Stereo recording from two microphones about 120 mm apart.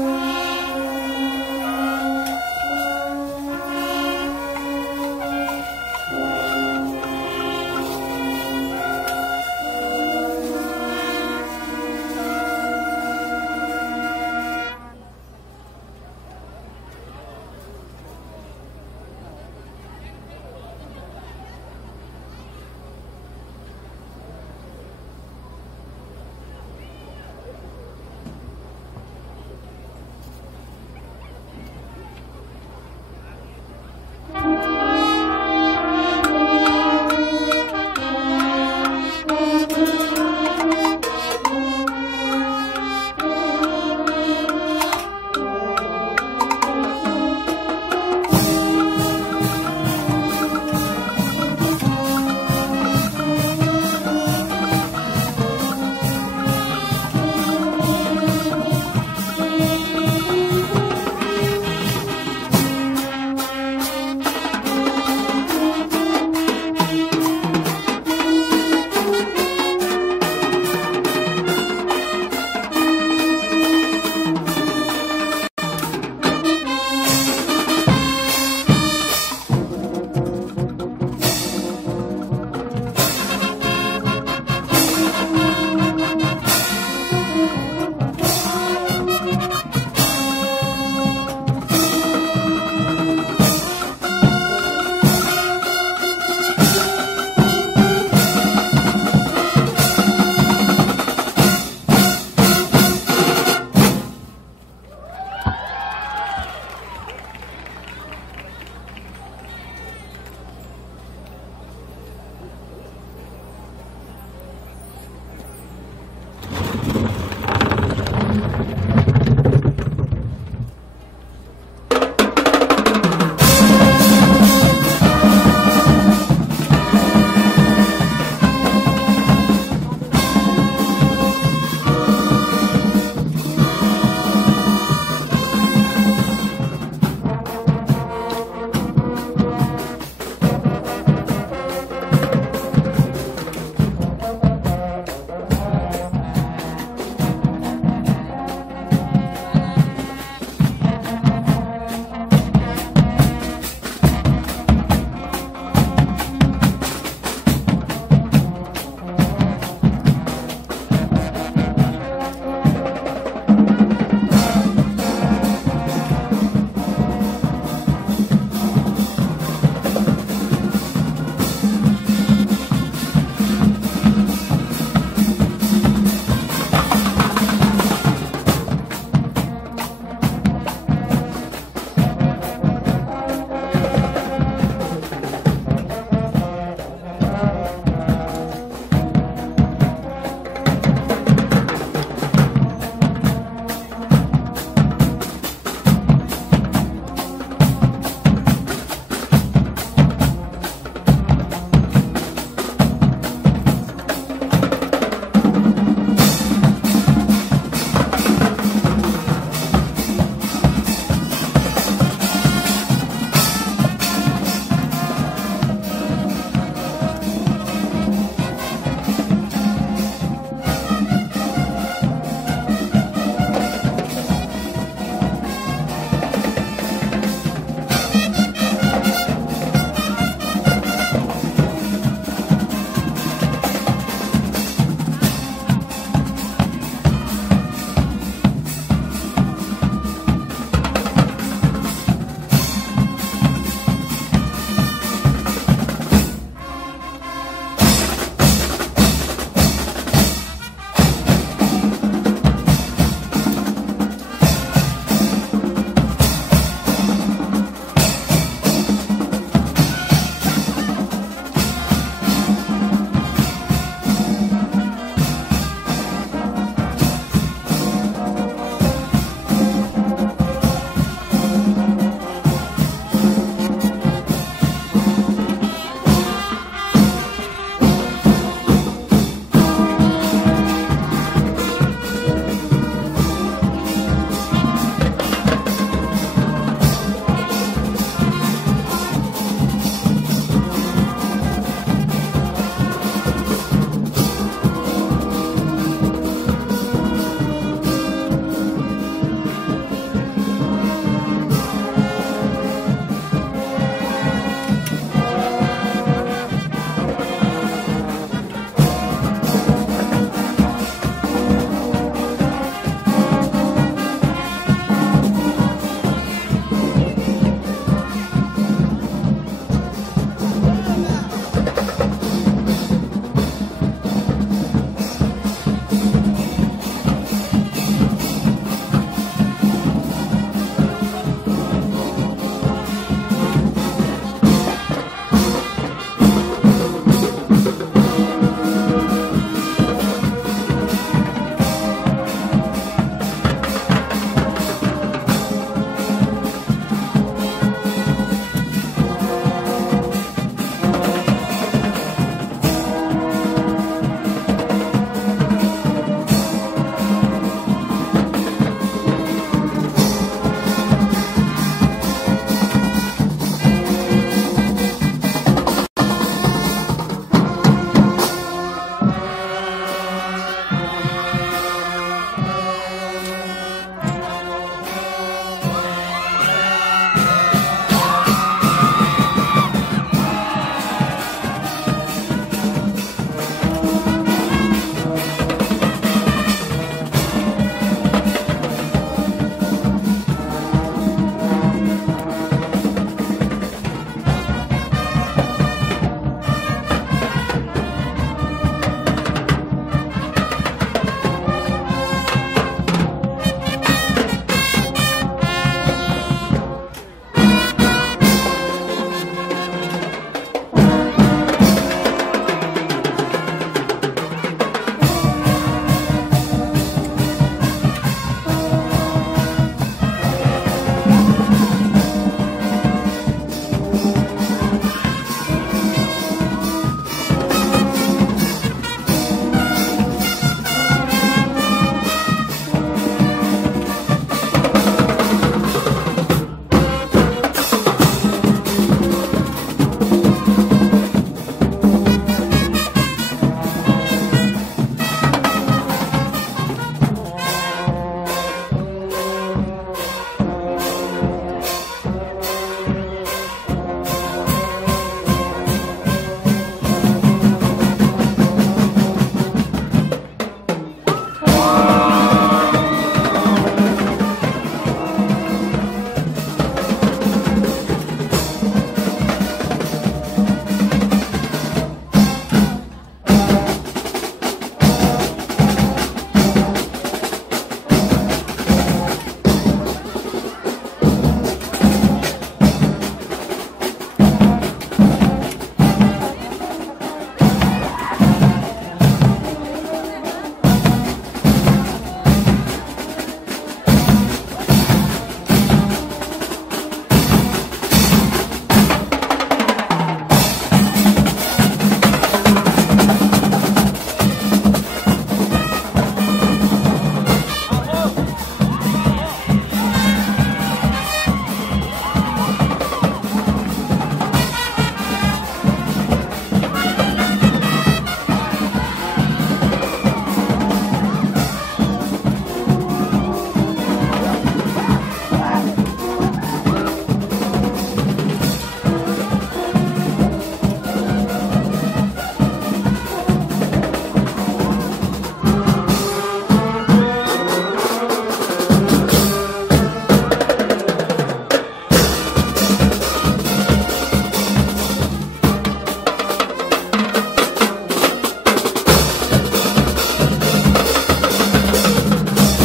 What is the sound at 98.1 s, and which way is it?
Music, 25° right (ahead or behind).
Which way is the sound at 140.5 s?
10° right (ahead or behind).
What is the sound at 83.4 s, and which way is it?
Music, 45° right (ahead or behind).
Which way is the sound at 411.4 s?
25° left (ahead or behind).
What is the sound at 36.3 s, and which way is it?
Music, 45° right (ahead or behind).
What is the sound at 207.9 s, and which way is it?
Music, 20° right (ahead or behind).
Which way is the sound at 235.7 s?
Centre (ahead or behind).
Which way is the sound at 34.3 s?
45° right (ahead or behind).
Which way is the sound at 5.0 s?
55° right (ahead or behind).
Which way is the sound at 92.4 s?
35° right (ahead or behind).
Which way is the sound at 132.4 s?
35° right (ahead or behind).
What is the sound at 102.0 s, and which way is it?
Music, 20° right (ahead or behind).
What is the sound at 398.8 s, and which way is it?
Music, 10° left (ahead or behind).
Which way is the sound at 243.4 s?
15° right (ahead or behind).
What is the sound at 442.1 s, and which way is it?
Music, 25° left (ahead or behind).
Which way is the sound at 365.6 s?
30° left (ahead or behind).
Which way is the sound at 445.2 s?
5° right (ahead or behind).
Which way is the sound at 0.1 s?
40° right (ahead or behind).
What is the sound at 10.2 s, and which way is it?
Music, 15° right (ahead or behind).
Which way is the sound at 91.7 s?
20° right (ahead or behind).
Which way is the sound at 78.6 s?
5° left (ahead or behind).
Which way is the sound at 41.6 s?
45° right (ahead or behind).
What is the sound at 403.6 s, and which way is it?
Music, 15° left (ahead or behind).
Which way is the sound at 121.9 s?
5° right (ahead or behind).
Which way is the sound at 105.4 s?
50° right (ahead or behind).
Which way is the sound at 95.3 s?
30° right (ahead or behind).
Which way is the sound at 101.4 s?
5° right (ahead or behind).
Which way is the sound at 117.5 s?
50° right (ahead or behind).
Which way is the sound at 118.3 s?
30° right (ahead or behind).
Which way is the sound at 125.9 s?
5° right (ahead or behind).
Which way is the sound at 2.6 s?
50° right (ahead or behind).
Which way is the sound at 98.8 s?
15° right (ahead or behind).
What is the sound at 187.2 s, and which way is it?
Music, 15° right (ahead or behind).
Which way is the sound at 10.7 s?
25° right (ahead or behind).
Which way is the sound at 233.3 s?
20° right (ahead or behind).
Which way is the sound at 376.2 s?
60° right (ahead or behind).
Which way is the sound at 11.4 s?
5° right (ahead or behind).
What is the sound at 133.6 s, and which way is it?
Music, 25° right (ahead or behind).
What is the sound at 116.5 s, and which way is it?
Vehicle, 35° right (ahead or behind).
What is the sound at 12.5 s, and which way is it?
Music, 30° right (ahead or behind).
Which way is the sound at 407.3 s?
5° left (ahead or behind).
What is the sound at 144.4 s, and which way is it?
Music, 25° right (ahead or behind).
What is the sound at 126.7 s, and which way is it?
Music, 5° left (ahead or behind).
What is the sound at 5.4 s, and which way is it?
Music, 65° right (ahead or behind).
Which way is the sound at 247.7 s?
10° right (ahead or behind).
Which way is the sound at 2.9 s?
30° right (ahead or behind).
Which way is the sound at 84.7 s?
25° right (ahead or behind).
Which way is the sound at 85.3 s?
35° right (ahead or behind).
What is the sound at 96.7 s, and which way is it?
Music, 15° right (ahead or behind).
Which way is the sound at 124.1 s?
25° right (ahead or behind).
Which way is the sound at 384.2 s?
5° right (ahead or behind).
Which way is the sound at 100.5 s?
25° right (ahead or behind).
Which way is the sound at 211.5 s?
20° right (ahead or behind).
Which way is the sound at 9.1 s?
40° right (ahead or behind).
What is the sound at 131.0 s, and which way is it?
Music, 25° right (ahead or behind).